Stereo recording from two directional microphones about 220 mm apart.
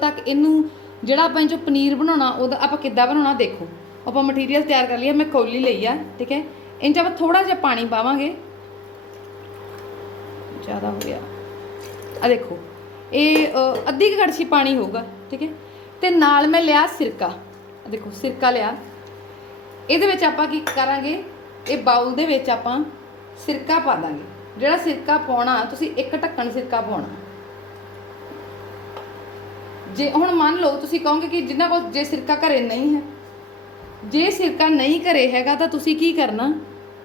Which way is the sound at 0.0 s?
25° left (ahead or behind).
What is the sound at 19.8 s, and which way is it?
A woman's voice, 25° left (ahead or behind).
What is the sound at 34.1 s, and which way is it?
A woman's voice, 25° left (ahead or behind).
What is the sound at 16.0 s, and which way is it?
A woman's voice, 20° left (ahead or behind).